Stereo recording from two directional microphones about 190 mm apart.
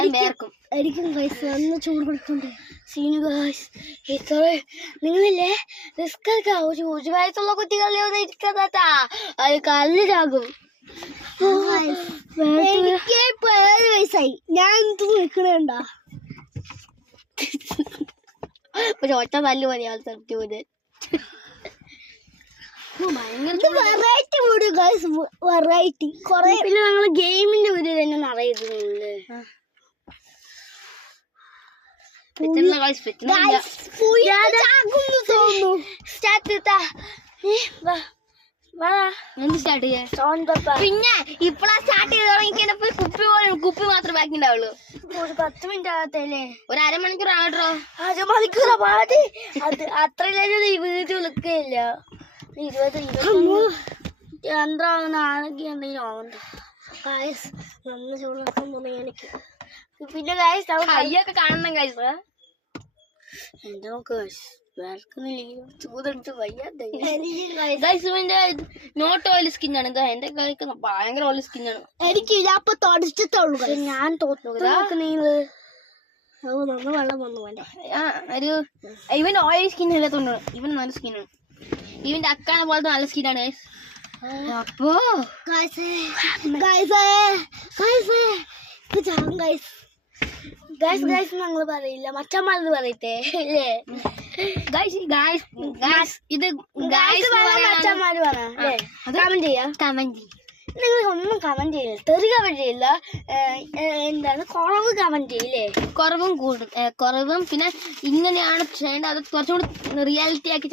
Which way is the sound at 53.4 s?
30° right (ahead or behind).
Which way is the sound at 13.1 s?
30° right (ahead or behind).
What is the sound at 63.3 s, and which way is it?
Speech, centre (ahead or behind).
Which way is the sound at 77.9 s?
20° left (ahead or behind).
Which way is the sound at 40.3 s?
Centre (ahead or behind).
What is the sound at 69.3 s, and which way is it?
A woman's voice, 50° left (ahead or behind).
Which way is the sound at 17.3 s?
5° right (ahead or behind).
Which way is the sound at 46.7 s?
25° left (ahead or behind).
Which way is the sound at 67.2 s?
40° right (ahead or behind).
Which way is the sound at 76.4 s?
35° right (ahead or behind).